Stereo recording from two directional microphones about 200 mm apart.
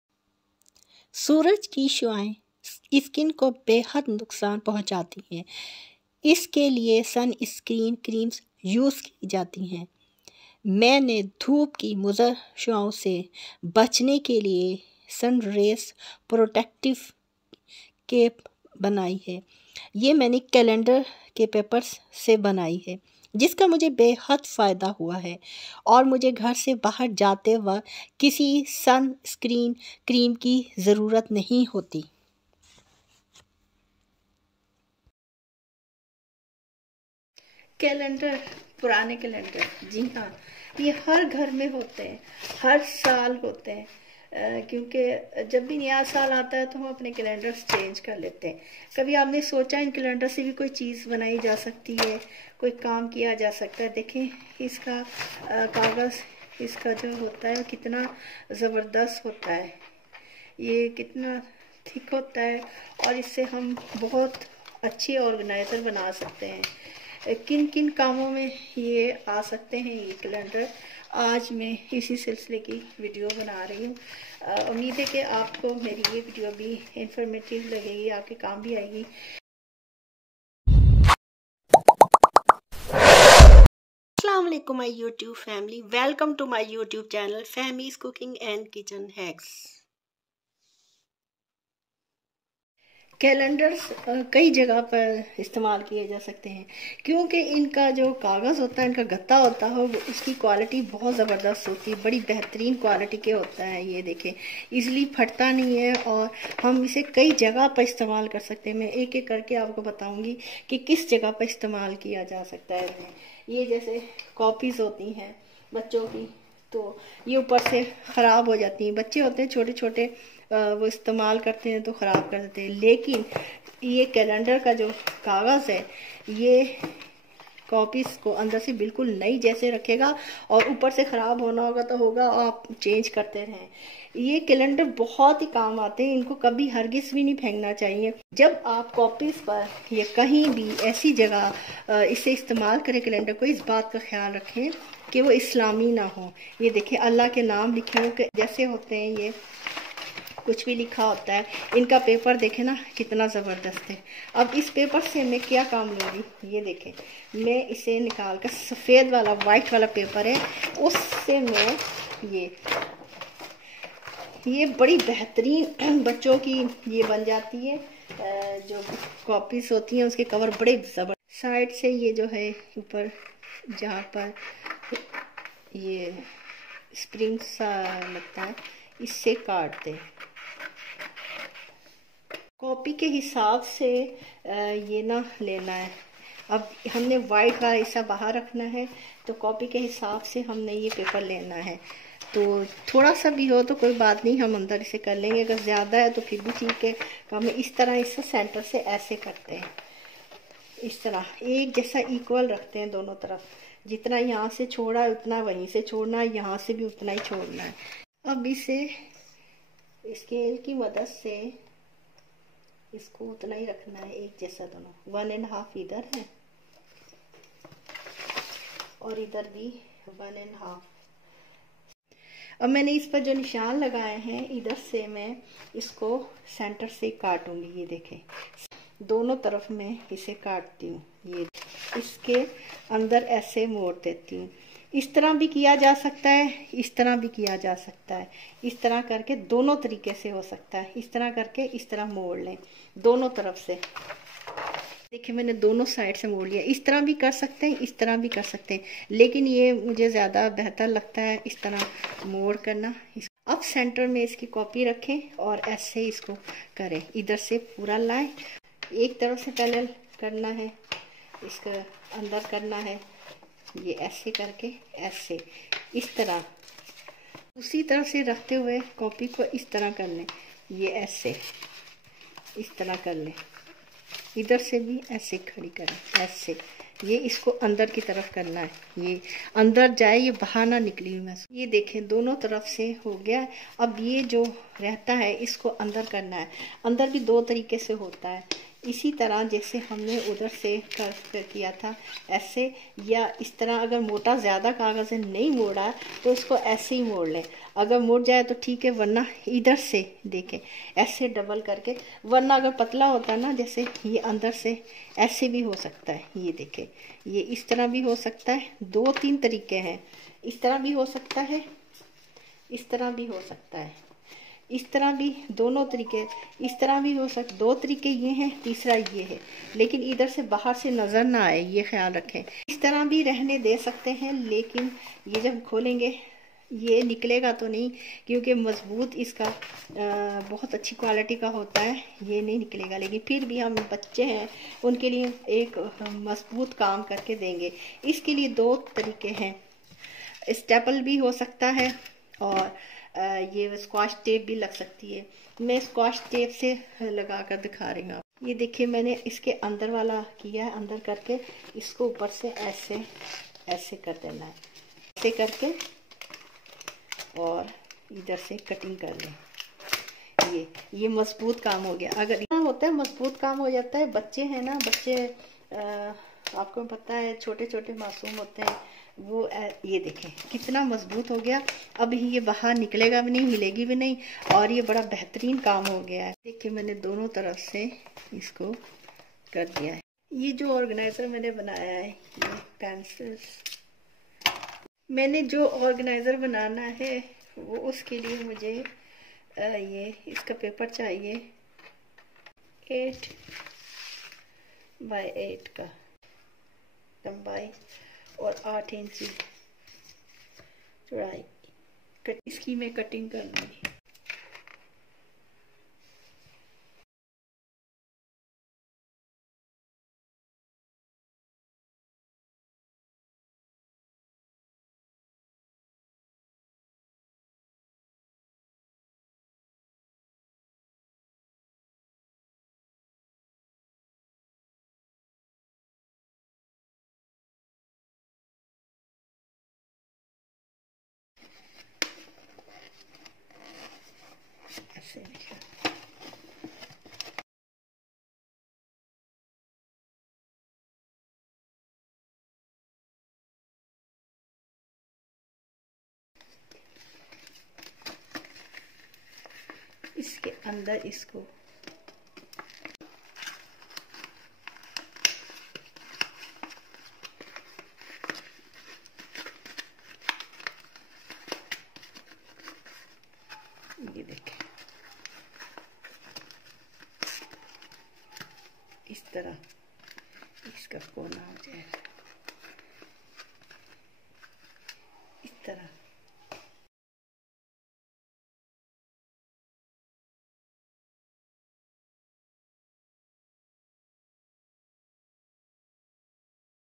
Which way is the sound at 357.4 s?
35° right (ahead or behind).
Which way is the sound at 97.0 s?
45° right (ahead or behind).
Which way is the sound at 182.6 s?
45° right (ahead or behind).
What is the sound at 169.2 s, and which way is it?
Speech, 35° right (ahead or behind).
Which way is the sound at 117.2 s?
30° right (ahead or behind).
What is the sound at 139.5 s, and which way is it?
Speech, 25° right (ahead or behind).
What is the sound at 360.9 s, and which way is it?
Speech, 30° right (ahead or behind).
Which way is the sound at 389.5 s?
45° right (ahead or behind).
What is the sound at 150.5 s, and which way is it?
Speech, 40° right (ahead or behind).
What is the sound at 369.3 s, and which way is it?
Speech, 30° right (ahead or behind).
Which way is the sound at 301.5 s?
25° right (ahead or behind).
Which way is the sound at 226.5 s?
30° right (ahead or behind).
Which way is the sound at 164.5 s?
40° right (ahead or behind).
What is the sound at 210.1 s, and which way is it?
Speech, 40° right (ahead or behind).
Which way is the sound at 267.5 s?
45° right (ahead or behind).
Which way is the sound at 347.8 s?
40° right (ahead or behind).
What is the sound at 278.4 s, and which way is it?
Speech, 45° right (ahead or behind).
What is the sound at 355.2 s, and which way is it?
Speech, 35° right (ahead or behind).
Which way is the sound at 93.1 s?
45° right (ahead or behind).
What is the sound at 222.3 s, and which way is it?
Speech, 45° right (ahead or behind).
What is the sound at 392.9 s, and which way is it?
Speech, 40° right (ahead or behind).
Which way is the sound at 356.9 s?
5° right (ahead or behind).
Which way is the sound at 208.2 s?
45° right (ahead or behind).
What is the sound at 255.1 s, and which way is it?
Speech, 40° right (ahead or behind).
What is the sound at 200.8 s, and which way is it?
Speech, 35° right (ahead or behind).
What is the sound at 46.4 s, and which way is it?
Speech, 40° right (ahead or behind).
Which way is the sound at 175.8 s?
40° right (ahead or behind).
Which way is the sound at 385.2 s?
55° right (ahead or behind).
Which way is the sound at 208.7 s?
45° right (ahead or behind).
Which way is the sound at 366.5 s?
25° right (ahead or behind).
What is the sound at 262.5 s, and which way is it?
Speech, 35° right (ahead or behind).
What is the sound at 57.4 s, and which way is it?
Speech, 50° right (ahead or behind).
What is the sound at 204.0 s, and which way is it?
Speech, 30° right (ahead or behind).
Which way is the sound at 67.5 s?
50° right (ahead or behind).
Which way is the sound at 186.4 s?
40° right (ahead or behind).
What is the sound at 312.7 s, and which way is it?
A woman's voice, 25° right (ahead or behind).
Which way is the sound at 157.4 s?
35° right (ahead or behind).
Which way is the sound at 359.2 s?
5° right (ahead or behind).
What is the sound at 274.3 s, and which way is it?
Speech, 40° right (ahead or behind).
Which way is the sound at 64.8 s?
45° right (ahead or behind).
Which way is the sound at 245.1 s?
45° right (ahead or behind).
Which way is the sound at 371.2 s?
35° right (ahead or behind).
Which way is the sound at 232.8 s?
40° right (ahead or behind).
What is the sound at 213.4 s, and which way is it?
Speech, 35° right (ahead or behind).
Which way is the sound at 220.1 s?
25° right (ahead or behind).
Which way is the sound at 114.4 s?
35° right (ahead or behind).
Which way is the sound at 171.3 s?
45° right (ahead or behind).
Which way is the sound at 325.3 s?
35° right (ahead or behind).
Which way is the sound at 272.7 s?
40° right (ahead or behind).